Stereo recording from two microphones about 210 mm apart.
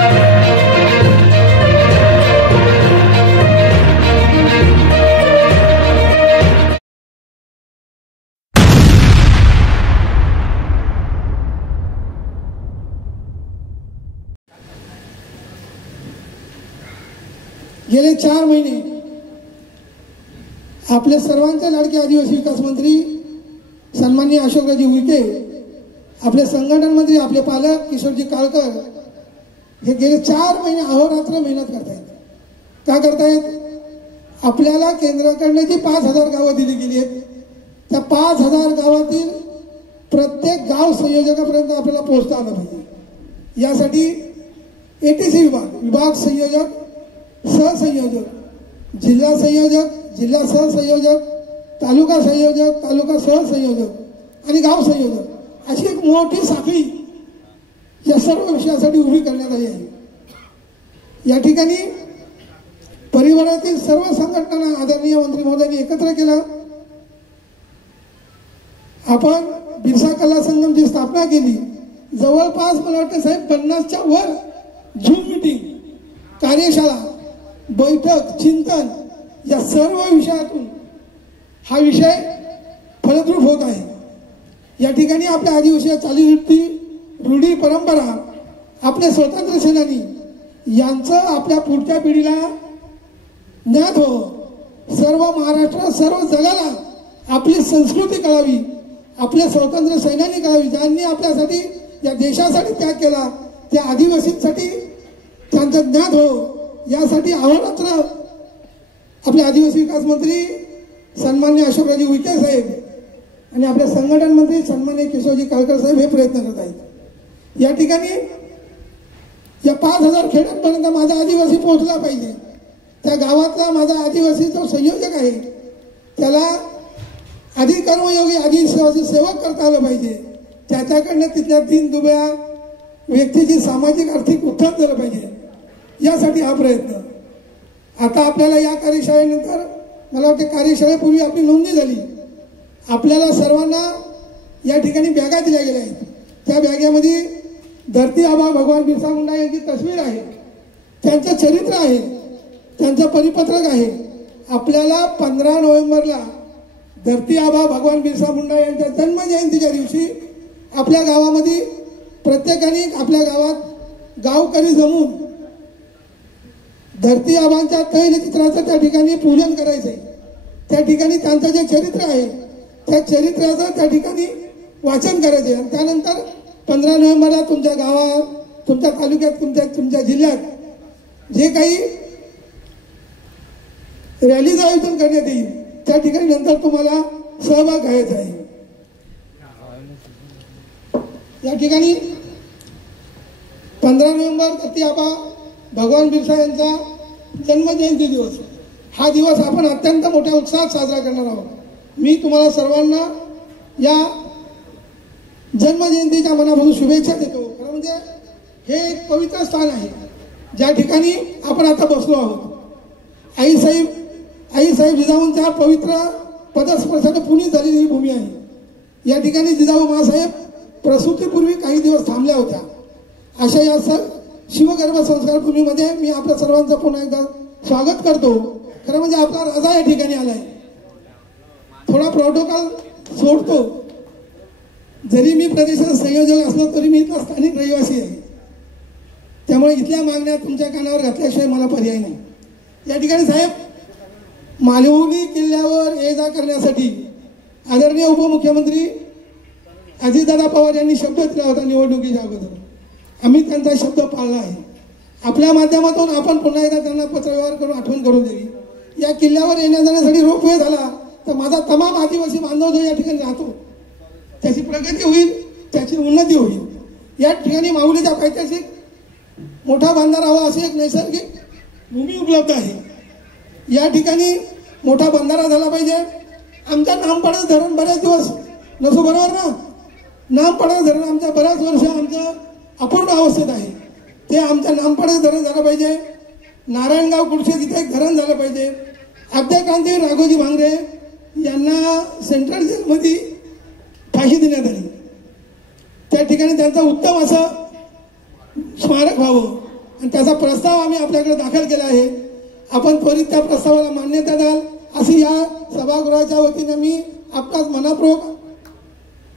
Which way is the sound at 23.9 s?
40° left (ahead or behind).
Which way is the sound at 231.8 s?
40° left (ahead or behind).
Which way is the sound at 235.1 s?
40° left (ahead or behind).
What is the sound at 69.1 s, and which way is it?
A woman's voice, 40° left (ahead or behind).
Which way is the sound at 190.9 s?
40° left (ahead or behind).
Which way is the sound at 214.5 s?
40° left (ahead or behind).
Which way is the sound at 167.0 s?
40° left (ahead or behind).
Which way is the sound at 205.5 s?
40° left (ahead or behind).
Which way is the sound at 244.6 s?
40° left (ahead or behind).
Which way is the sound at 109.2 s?
40° left (ahead or behind).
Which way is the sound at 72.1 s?
40° left (ahead or behind).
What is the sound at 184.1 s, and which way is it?
A woman's voice, 40° left (ahead or behind).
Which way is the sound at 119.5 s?
40° left (ahead or behind).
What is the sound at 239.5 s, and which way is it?
Speech, 40° left (ahead or behind).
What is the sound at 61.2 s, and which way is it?
A woman's voice, 40° left (ahead or behind).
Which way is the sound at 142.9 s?
40° left (ahead or behind).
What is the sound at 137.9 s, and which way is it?
Speech, 40° left (ahead or behind).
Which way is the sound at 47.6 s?
40° left (ahead or behind).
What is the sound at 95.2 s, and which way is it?
A man's voice, 40° left (ahead or behind).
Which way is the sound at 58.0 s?
40° left (ahead or behind).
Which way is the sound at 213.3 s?
40° left (ahead or behind).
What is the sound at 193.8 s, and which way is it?
A man's voice, 40° left (ahead or behind).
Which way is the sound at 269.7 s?
40° left (ahead or behind).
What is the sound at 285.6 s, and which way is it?
Speech, 40° left (ahead or behind).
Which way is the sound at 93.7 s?
40° left (ahead or behind).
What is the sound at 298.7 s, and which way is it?
Speech, 40° left (ahead or behind).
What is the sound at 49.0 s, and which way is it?
A woman's voice, 40° left (ahead or behind).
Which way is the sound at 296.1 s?
40° left (ahead or behind).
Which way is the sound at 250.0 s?
40° left (ahead or behind).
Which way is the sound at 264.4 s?
40° left (ahead or behind).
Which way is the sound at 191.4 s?
40° left (ahead or behind).